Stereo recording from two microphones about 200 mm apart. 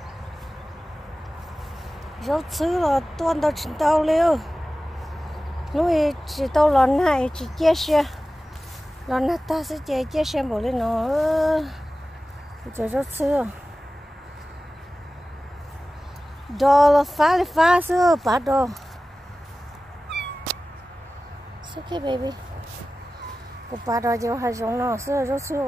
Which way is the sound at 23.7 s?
15° right (ahead or behind).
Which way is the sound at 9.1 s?
Centre (ahead or behind).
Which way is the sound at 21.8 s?
20° right (ahead or behind).